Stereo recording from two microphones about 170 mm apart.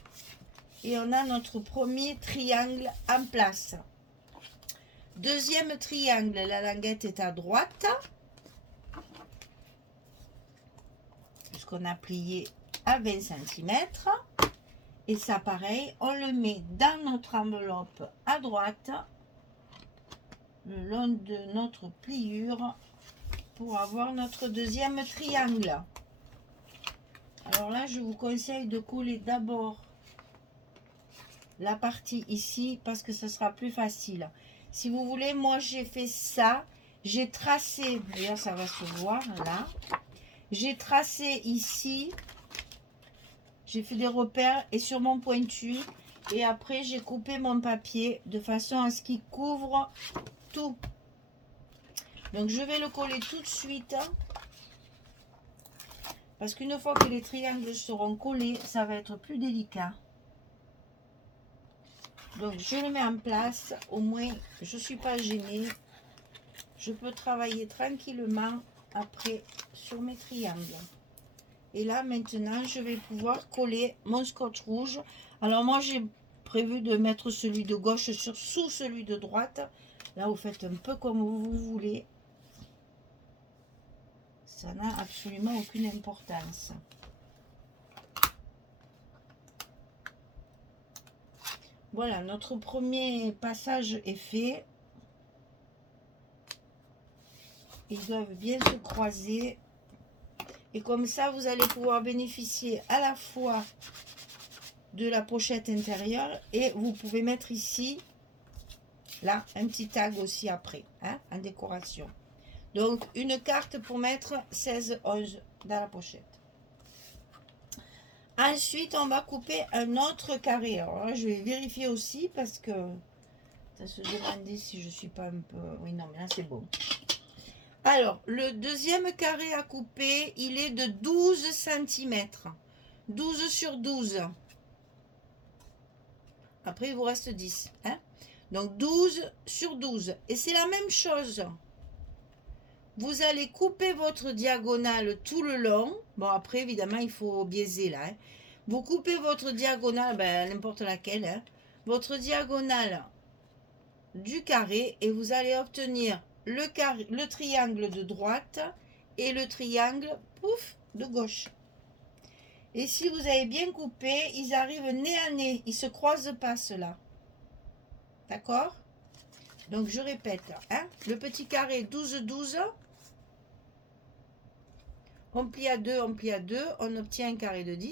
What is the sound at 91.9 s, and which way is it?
Speech, 50° right (ahead or behind).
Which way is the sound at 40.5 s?
45° right (ahead or behind).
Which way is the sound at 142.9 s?
55° right (ahead or behind).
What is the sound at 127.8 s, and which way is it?
Speech, 50° right (ahead or behind).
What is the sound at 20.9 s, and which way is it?
Speech, 40° right (ahead or behind).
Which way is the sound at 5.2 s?
50° right (ahead or behind).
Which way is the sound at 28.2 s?
45° right (ahead or behind).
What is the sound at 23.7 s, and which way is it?
A woman's voice, 45° right (ahead or behind).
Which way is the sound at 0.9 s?
50° right (ahead or behind).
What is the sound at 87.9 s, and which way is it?
Typing, 20° right (ahead or behind).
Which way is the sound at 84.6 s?
40° right (ahead or behind).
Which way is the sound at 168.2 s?
50° right (ahead or behind).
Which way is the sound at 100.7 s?
50° right (ahead or behind).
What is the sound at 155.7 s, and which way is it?
A woman's voice, 55° right (ahead or behind).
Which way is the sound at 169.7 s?
50° right (ahead or behind).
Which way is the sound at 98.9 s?
45° right (ahead or behind).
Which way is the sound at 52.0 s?
50° right (ahead or behind).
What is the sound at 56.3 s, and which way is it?
Speech, 50° right (ahead or behind).